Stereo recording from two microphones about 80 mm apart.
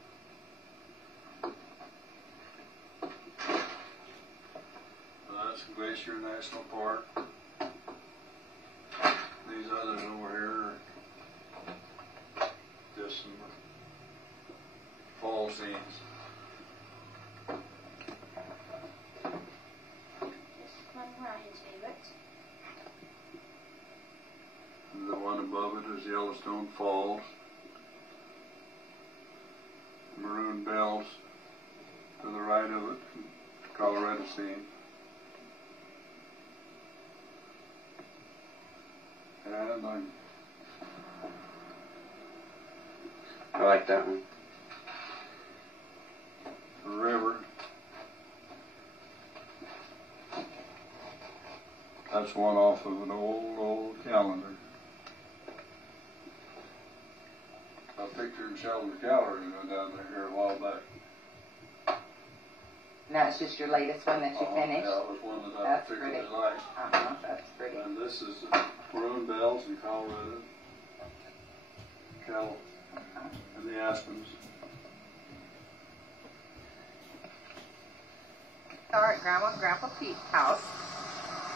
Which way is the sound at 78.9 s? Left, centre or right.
Right.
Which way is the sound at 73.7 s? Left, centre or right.
Right.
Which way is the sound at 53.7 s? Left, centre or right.
Centre.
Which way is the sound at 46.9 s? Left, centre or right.
Right.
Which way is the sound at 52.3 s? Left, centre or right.
Right.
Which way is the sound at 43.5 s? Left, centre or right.
Centre.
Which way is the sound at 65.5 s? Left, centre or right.
Centre.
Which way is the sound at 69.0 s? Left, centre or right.
Right.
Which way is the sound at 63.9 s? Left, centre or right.
Centre.